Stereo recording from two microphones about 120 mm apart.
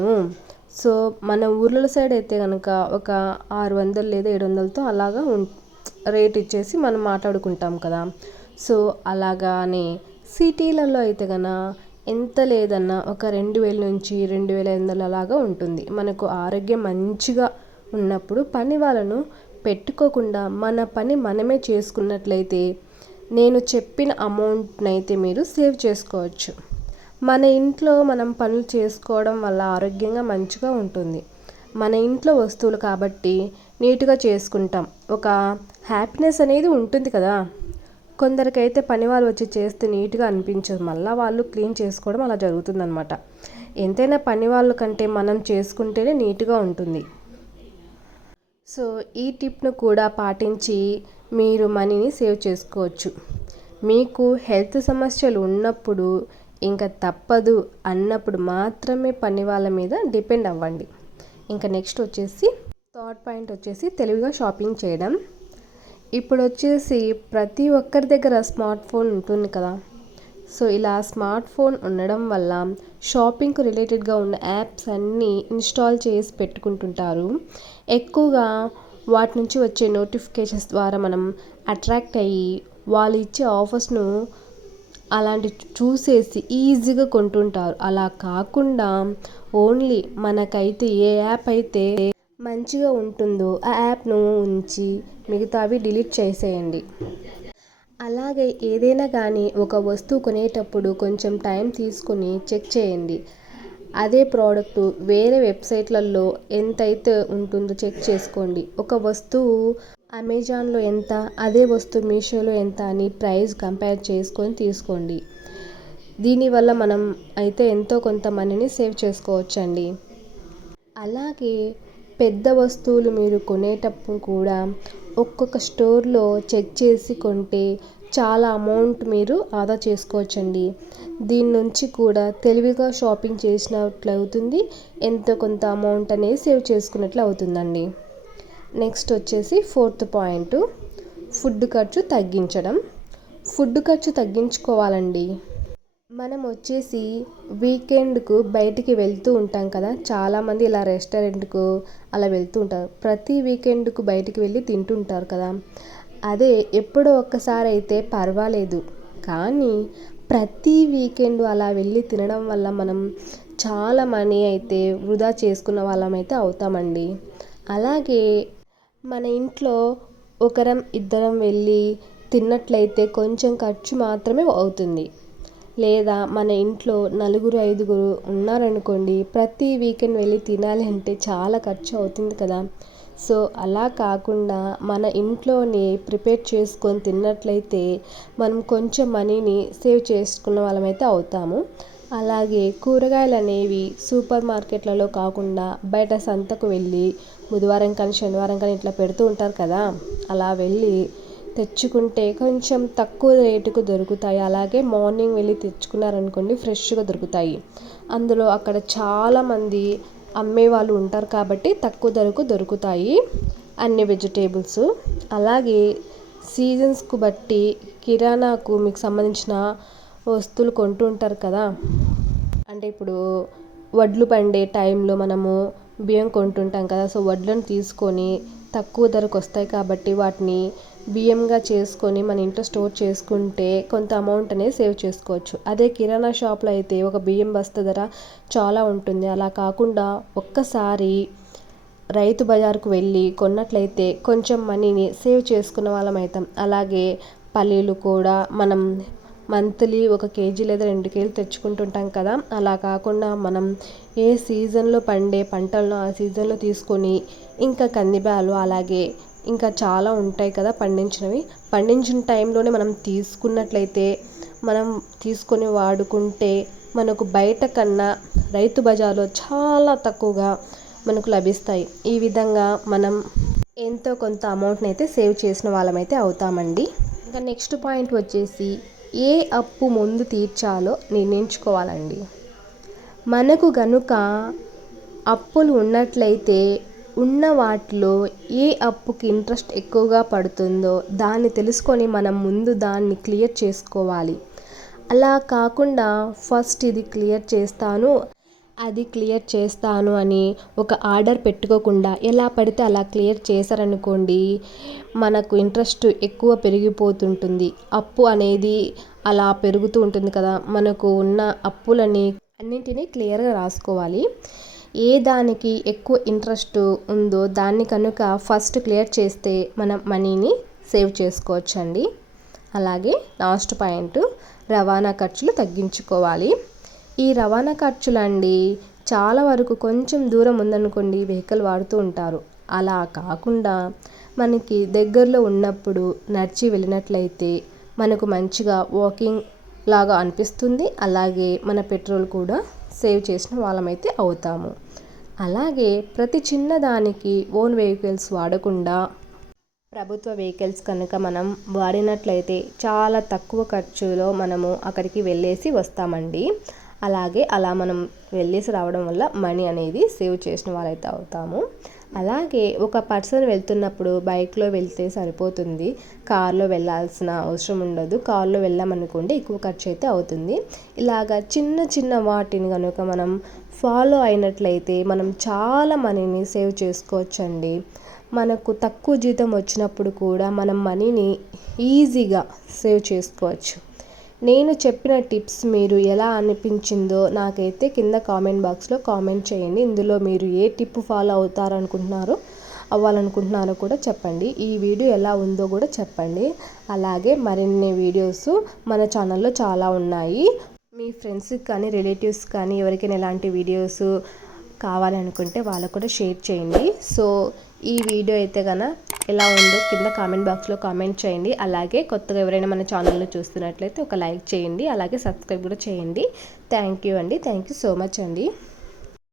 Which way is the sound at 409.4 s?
Centre (ahead or behind).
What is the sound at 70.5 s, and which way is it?
A woman's voice, 30° right (ahead or behind).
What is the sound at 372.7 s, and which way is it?
Speech, 20° right (ahead or behind).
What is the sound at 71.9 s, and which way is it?
A woman's voice, 25° right (ahead or behind).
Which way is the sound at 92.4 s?
25° right (ahead or behind).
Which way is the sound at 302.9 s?
40° right (ahead or behind).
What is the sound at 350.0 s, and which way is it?
A woman's voice, 20° right (ahead or behind).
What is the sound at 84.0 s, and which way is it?
Speech, 15° right (ahead or behind).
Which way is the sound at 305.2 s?
40° right (ahead or behind).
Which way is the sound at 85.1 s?
35° right (ahead or behind).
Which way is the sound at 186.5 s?
35° right (ahead or behind).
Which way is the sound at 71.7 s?
10° right (ahead or behind).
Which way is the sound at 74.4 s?
35° right (ahead or behind).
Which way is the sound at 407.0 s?
35° right (ahead or behind).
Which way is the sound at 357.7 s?
10° right (ahead or behind).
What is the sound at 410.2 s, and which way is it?
A woman's voice, 15° right (ahead or behind).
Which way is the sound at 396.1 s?
25° right (ahead or behind).